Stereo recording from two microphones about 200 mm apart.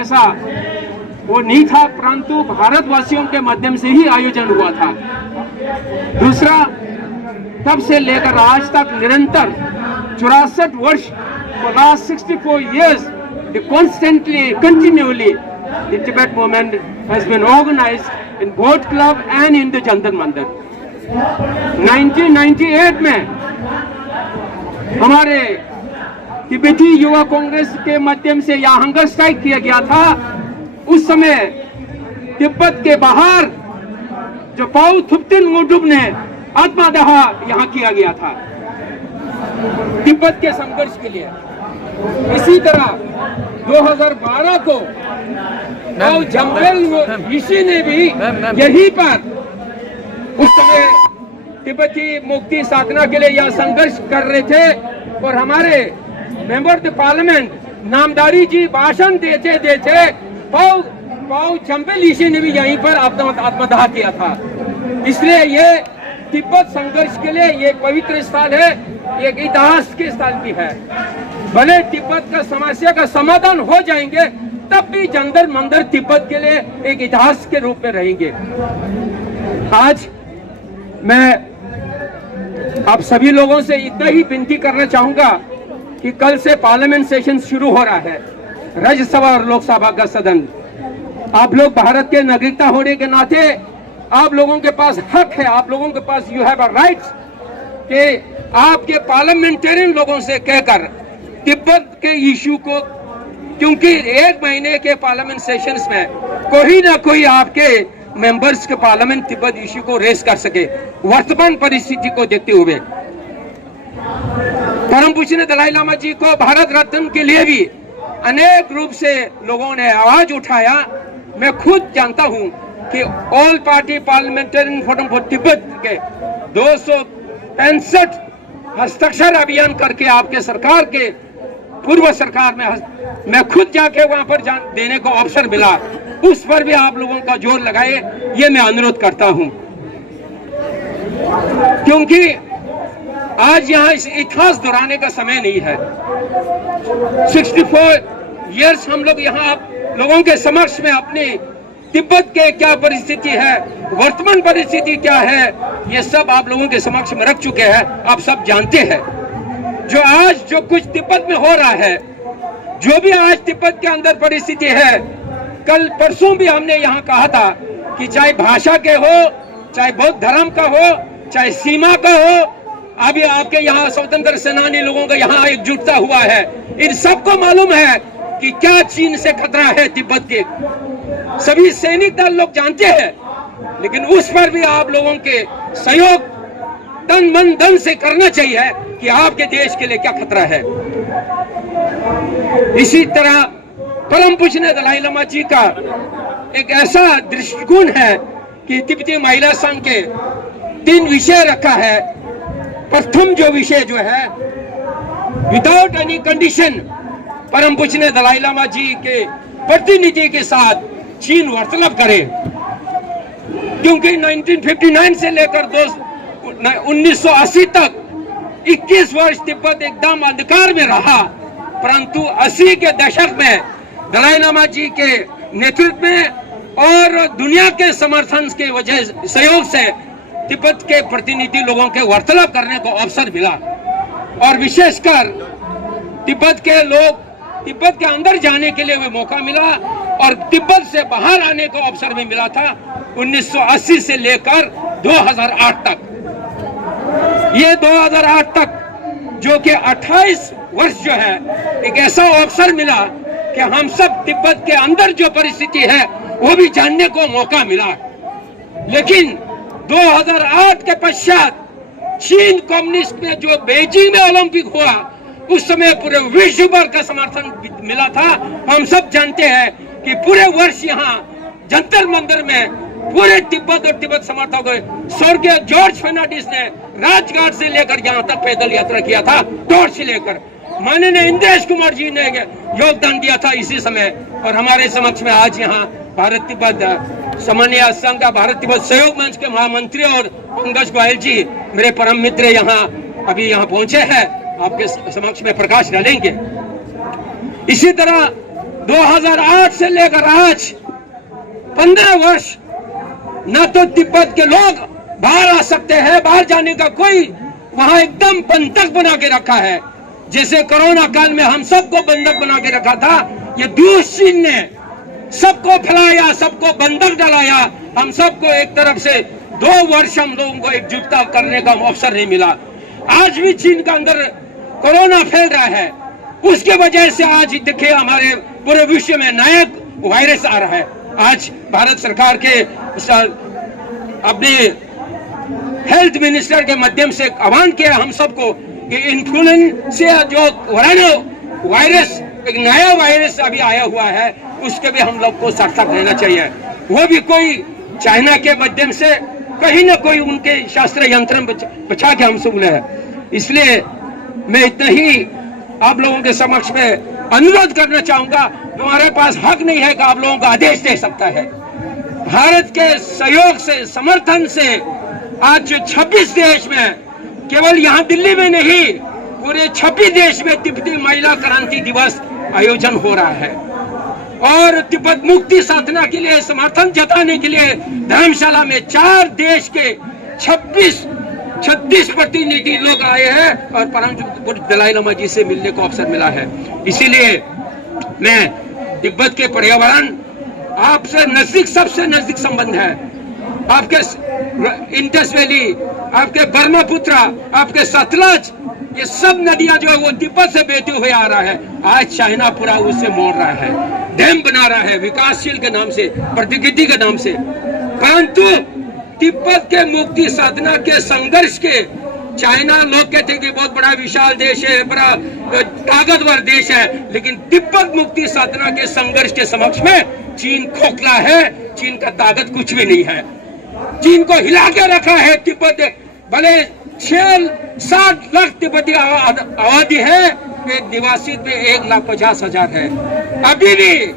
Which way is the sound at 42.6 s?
35° left (ahead or behind).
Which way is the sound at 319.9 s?
50° left (ahead or behind).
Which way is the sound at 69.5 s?
50° left (ahead or behind).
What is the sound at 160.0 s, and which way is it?
A man's voice, 45° left (ahead or behind).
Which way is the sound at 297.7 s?
45° left (ahead or behind).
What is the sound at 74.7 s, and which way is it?
Speech, 50° left (ahead or behind).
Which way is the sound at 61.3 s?
45° left (ahead or behind).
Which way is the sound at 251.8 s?
45° left (ahead or behind).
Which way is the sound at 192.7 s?
50° left (ahead or behind).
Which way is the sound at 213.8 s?
40° left (ahead or behind).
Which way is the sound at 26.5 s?
45° left (ahead or behind).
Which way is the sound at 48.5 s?
45° left (ahead or behind).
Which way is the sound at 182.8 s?
45° left (ahead or behind).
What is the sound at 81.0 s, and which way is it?
Speech, 50° left (ahead or behind).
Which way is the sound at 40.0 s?
30° left (ahead or behind).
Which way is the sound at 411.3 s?
55° left (ahead or behind).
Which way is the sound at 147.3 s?
45° left (ahead or behind).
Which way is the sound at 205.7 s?
40° left (ahead or behind).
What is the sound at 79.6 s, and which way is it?
A man's voice, 45° left (ahead or behind).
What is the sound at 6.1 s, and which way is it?
A man's voice, 40° left (ahead or behind).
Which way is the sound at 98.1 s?
50° left (ahead or behind).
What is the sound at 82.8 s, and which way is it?
Speech, 50° left (ahead or behind).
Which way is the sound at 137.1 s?
45° left (ahead or behind).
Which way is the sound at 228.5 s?
50° left (ahead or behind).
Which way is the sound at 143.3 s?
45° left (ahead or behind).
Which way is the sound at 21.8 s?
45° left (ahead or behind).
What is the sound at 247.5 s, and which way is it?
A man's voice, 45° left (ahead or behind).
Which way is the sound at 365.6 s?
50° left (ahead or behind).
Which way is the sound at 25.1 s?
45° left (ahead or behind).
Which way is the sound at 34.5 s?
40° left (ahead or behind).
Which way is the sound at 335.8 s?
45° left (ahead or behind).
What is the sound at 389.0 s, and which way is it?
A man's voice, 50° left (ahead or behind).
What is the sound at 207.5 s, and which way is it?
A man's voice, 40° left (ahead or behind).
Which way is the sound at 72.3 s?
50° left (ahead or behind).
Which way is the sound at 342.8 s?
45° left (ahead or behind).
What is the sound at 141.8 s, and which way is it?
A man's voice, 45° left (ahead or behind).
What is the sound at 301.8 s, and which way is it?
A man's voice, 50° left (ahead or behind).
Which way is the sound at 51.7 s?
50° left (ahead or behind).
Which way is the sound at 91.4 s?
50° left (ahead or behind).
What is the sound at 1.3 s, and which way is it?
A man's voice, 35° left (ahead or behind).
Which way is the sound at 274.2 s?
50° left (ahead or behind).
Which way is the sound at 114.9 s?
50° left (ahead or behind).